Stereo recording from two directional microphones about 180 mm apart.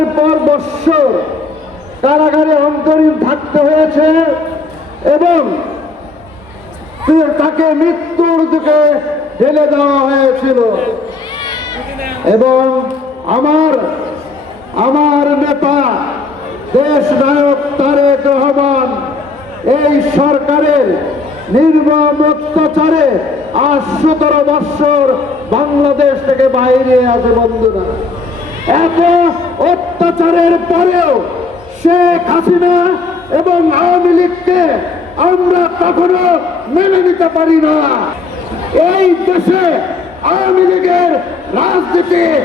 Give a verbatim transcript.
পর বৎসর কারাগারে অন্তরীণ থাকতে হয়েছে এবং তাকে মৃত্যুর দিকে ঢেলে দেওয়া হয়েছিল। এবং আমার আমার নেতা দেশ নায়ক তারেক রহমান এই সরকারের নির্মম অত্যাচারে আজ সতেরো বৎসর বাংলাদেশ থেকে বাইরে আছে। বন্ধুরা, এত অত্যাচারের পরেও শেখ হাসিনা এবং আওয়ামী লীগকে আমরা কখনো মেনে নিতে পারি না। এই দেশে আওয়ামী লীগের রাজনীতি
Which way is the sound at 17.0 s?
40° right (ahead or behind).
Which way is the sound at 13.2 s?
40° right (ahead or behind).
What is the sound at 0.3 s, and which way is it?
A man's voice, 40° right (ahead or behind).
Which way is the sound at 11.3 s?
20° left (ahead or behind).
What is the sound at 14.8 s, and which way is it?
A man's voice, 35° right (ahead or behind).